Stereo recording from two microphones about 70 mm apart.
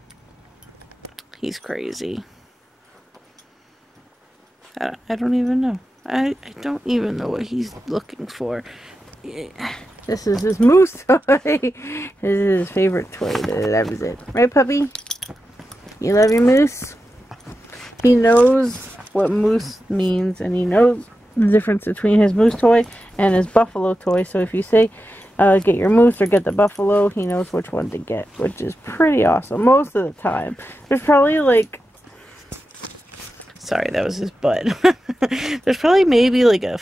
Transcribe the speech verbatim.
He's crazy. I, I don't even know. I, I don't even know what he's looking for. Yeah. This is his moose toy. This is his favorite toy. He loves it. Right, puppy? You love your moose? He knows what moose means, and he knows the difference between his moose toy and his buffalo toy. So if you say, uh, get your moose or get the buffalo, he knows which one to get, which is pretty awesome most of the time. There's probably like... Sorry, that was his butt. There's probably maybe like a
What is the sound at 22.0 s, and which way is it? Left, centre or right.
Speech, centre.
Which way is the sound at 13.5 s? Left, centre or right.
Left.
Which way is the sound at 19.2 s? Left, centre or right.
Centre.